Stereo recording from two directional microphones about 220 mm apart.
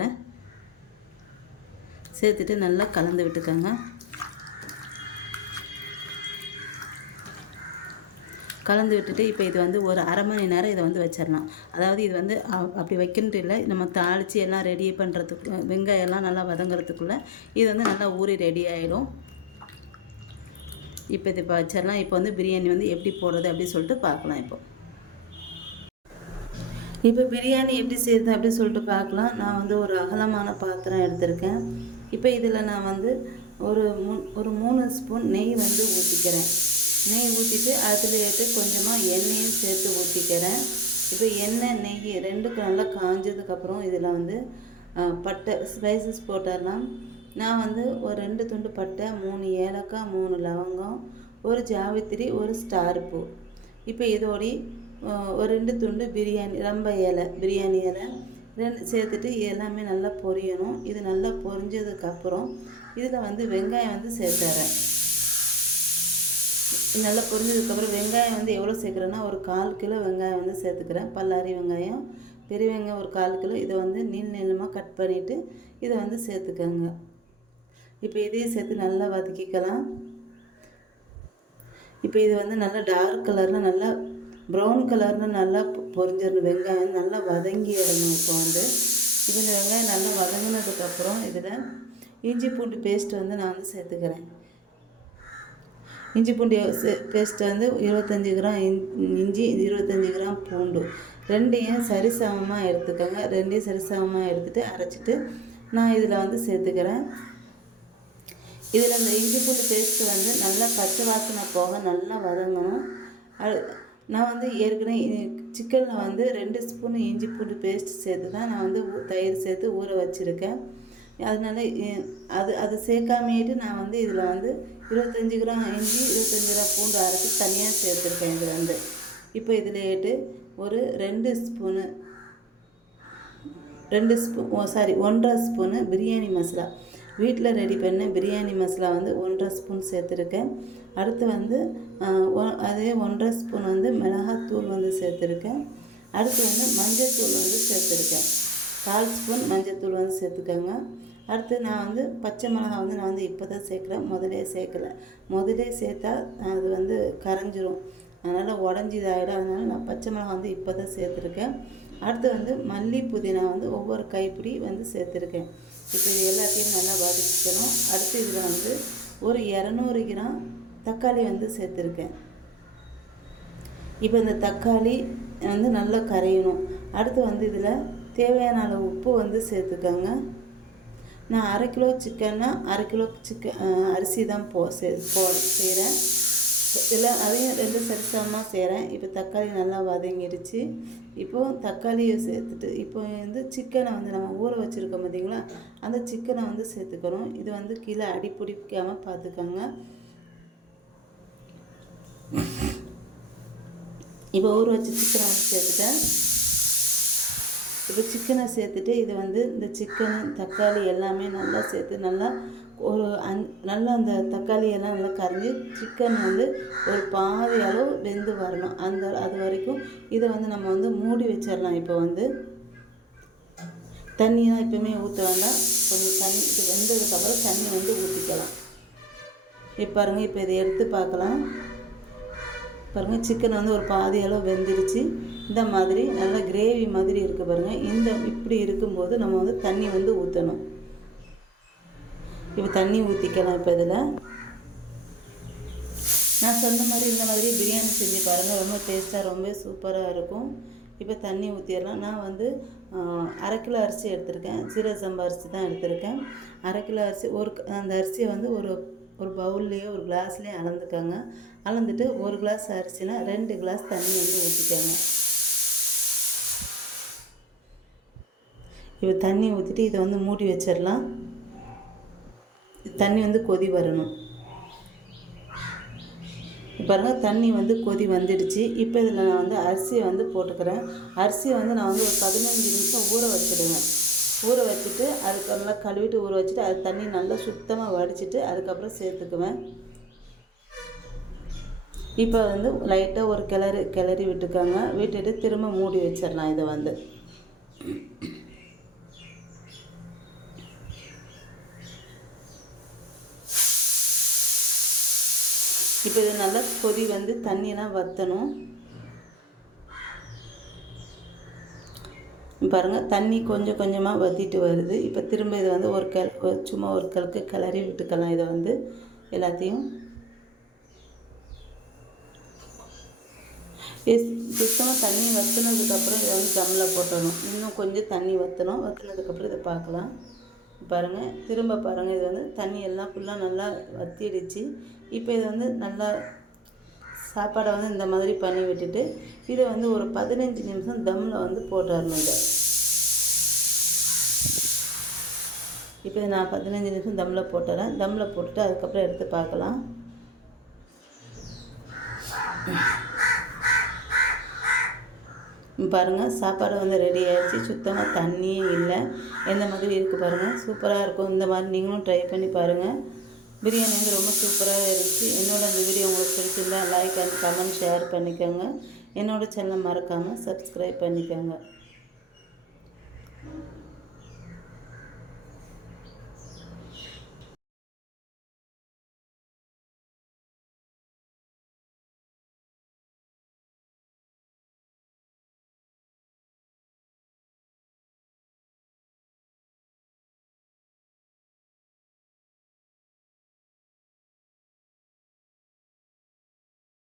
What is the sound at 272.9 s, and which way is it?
A woman's voice, 30° right (ahead or behind).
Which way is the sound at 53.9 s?
35° right (ahead or behind).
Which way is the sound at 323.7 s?
25° right (ahead or behind).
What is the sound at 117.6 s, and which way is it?
A woman's voice, 35° right (ahead or behind).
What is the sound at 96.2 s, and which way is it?
A woman's voice, 35° right (ahead or behind).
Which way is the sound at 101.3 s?
40° right (ahead or behind).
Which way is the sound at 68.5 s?
35° right (ahead or behind).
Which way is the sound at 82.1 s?
35° right (ahead or behind).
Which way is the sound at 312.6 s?
25° right (ahead or behind).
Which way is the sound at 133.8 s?
35° right (ahead or behind).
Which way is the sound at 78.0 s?
35° right (ahead or behind).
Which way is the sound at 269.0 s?
30° right (ahead or behind).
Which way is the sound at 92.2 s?
35° right (ahead or behind).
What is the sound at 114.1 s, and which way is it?
A woman's voice, 30° right (ahead or behind).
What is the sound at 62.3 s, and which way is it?
Speech, 35° right (ahead or behind).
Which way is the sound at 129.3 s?
40° right (ahead or behind).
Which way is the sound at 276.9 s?
30° right (ahead or behind).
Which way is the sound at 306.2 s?
30° right (ahead or behind).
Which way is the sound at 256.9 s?
35° right (ahead or behind).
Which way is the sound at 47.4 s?
35° right (ahead or behind).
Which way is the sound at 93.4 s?
35° right (ahead or behind).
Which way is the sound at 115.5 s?
35° right (ahead or behind).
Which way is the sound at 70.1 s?
35° right (ahead or behind).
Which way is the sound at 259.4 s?
35° right (ahead or behind).